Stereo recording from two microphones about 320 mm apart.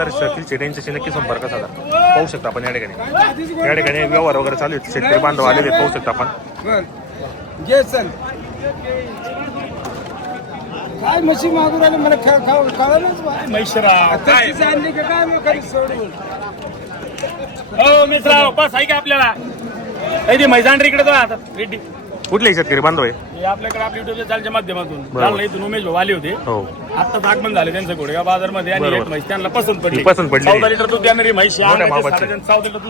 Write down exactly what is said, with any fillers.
शकील शेट यांच्याशी नक्की संपर्क साधा. पाहू शकता आपण या ठिकाणी या ठिकाणी व्यवहार वगैरे चालू आहेत. शेतकरी बांधव आलेले पाहू शकता आपण. काय म्हशी मागून आले मला कळलंच म्हैसरा काय आणली का काय कधी सोडून. हो मित्रा पास आहे का आपल्याला काही मैदान इकडे तो आता रेड्डी कुठले शेतकरी बांधव आहे आपल्याकडे आपल्या युट्यूबच्या चॅनलच्या माध्यमातून इथून उमेश भाऊ आले होते. आत्ताच आगमन झाले त्यांचं घोडेगाव बाजारमध्ये आणि एक म्हैस त्यांना पसंत पडली पसंत पडली चौदा लिटर दूध देणारी म्हैस चौदा लिटर दूध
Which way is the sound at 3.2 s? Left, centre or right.
Left.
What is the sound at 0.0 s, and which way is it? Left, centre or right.
A man's voice, centre.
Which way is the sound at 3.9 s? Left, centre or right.
Centre.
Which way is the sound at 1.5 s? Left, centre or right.
Left.